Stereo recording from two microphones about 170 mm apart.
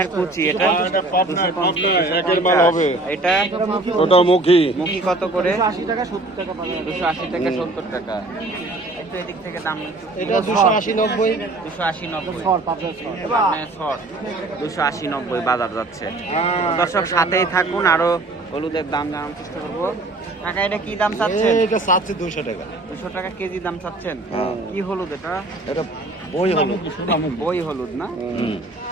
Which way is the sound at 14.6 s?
20° left (ahead or behind).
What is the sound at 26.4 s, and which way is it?
Speech, 35° left (ahead or behind).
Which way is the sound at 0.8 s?
55° left (ahead or behind).